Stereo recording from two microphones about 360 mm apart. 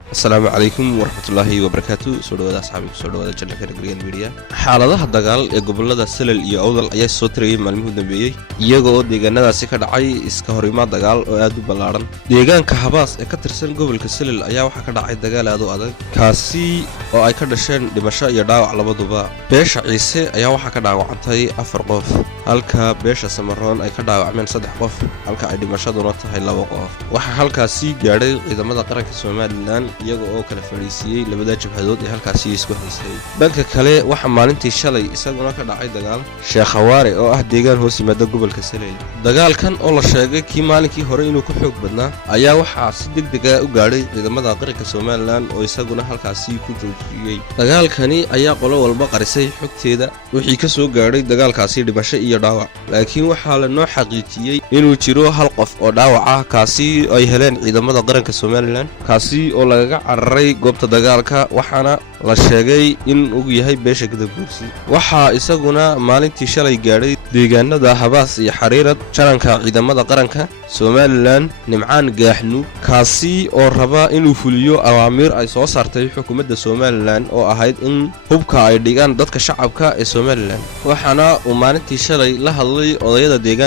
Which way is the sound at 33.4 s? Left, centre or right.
Left.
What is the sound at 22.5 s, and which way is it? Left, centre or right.
Speech, left.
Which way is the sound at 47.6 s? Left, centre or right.
Left.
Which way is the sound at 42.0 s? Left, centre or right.
Left.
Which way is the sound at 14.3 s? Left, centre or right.
Left.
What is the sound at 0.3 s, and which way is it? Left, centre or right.
Speech, left.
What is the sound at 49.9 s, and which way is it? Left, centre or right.
Speech, left.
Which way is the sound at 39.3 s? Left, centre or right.
Left.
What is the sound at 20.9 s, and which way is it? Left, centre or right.
Speech, left.